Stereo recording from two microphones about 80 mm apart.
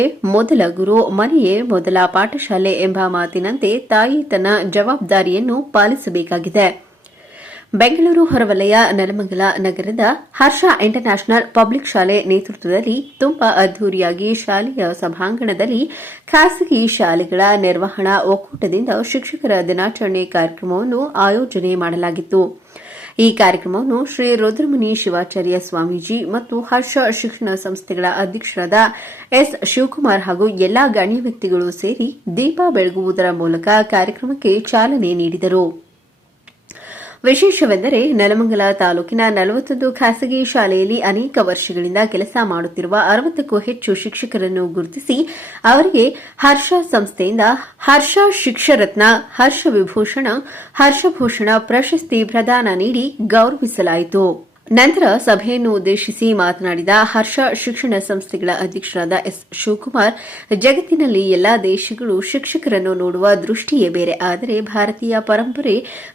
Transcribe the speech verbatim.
ಮೊದಲ ಗುರು ಮನೆಯೇ ಮೊದಲ ಪಾಠಶಾಲೆ ಎಂಬ ಮಾತಿನಂತೆ ತಾಯಿ ತನ್ನ ಜವಾಬ್ದಾರಿಯನ್ನು ಪಾಲಿಸಬೇಕಾಗಿದೆ. ಬೆಂಗಳೂರು ಹೊರವಲಯ ನೆಲಮಂಗಲ ನಗರದ ಹರ್ಷ ಇಂಟರ್ನ್ಯಾಷನಲ್ ಪಬ್ಲಿಕ್ ಶಾಲೆ ನೇತೃತ್ವದಲ್ಲಿ ತುಂಬಾ ಅದ್ದೂರಿಯಾಗಿ ಶಾಲೆಯ ಸಭಾಂಗಣದಲ್ಲಿ ಖಾಸಗಿ ಶಾಲೆಗಳ ನಿರ್ವಹಣಾ ಒಕ್ಕೂಟದಿಂದ ಶಿಕ್ಷಕರ ದಿನಾಚರಣೆ ಕಾರ್ಯಕ್ರಮವನ್ನು ಆಯೋಜನೆ ಮಾಡಲಾಗಿತ್ತು. ಈ ಕಾರ್ಯಕ್ರಮವನ್ನು ಶ್ರೀ ರುದ್ರಮುನಿ ಶಿವಾಚಾರ್ಯ ಸ್ವಾಮೀಜಿ ಮತ್ತು ಹರ್ಷ ಶಿಕ್ಷಣ ಸಂಸ್ಥೆಗಳ ಅಧ್ಯಕ್ಷರಾದ ಎಸ್ ಶಿವಕುಮಾರ್ ಹಾಗೂ ಎಲ್ಲಾ ಗಣ್ಯ ವ್ಯಕ್ತಿಗಳು ಸೇರಿ ದೀಪ ಬೆಳಗುವುದರ ಮೂಲಕ ಕಾರ್ಯಕ್ರಮಕ್ಕೆ ಚಾಲನೆ ನೀಡಿದರು. ವಿಶೇಷವೆಂದರೆ ನೆಲಮಂಗಲ ತಾಲೂಕಿನ ನಲವತ್ತೊಂದು ಖಾಸಗಿ ಶಾಲೆಯಲ್ಲಿ ಅನೇಕ ವರ್ಷಗಳಿಂದ ಕೆಲಸ ಮಾಡುತ್ತಿರುವ ಅರವತ್ತಕ್ಕೂ ಹೆಚ್ಚು ಶಿಕ್ಷಕರನ್ನು ಗುರುತಿಸಿ ಅವರಿಗೆ ಹರ್ಷ ಸಂಸ್ಥೆಯಿಂದ ಹರ್ಷ ಶಿಕ್ಷರತ್ನ, ಹರ್ಷ ವಿಭೂಷಣ, ಹರ್ಷಭೂಷಣ ಪ್ರಶಸ್ತಿ ಪ್ರದಾನ ನೀಡಿ ಗೌರವಿಸಲಾಯಿತು. ನಂತರ ಸಭೆಯನ್ನು ಉದ್ದೇಶಿಸಿ ಮಾತನಾಡಿದ ಹರ್ಷ ಶಿಕ್ಷಣ ಸಂಸ್ಥೆಗಳ ಅಧ್ಯಕ್ಷರಾದ ಎಸ್ ಶಿವಕುಮಾರ್, ಜಗತ್ತಿನಲ್ಲಿ ಎಲ್ಲಾ ದೇಶಗಳು ಶಿಕ್ಷಕರನ್ನು ನೋಡುವ ದೃಷ್ಟಿಯೇ ಬೇರೆ. ಆದರೆ ಭಾರತೀಯ ಪರಂಪರೆ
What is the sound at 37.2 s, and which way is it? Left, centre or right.
A woman's voice, right.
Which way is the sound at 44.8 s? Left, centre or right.
Centre.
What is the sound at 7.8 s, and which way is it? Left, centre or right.
Speech, right.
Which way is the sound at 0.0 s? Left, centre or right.
Right.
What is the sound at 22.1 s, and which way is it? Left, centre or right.
A woman's voice, right.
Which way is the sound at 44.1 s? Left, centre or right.
Right.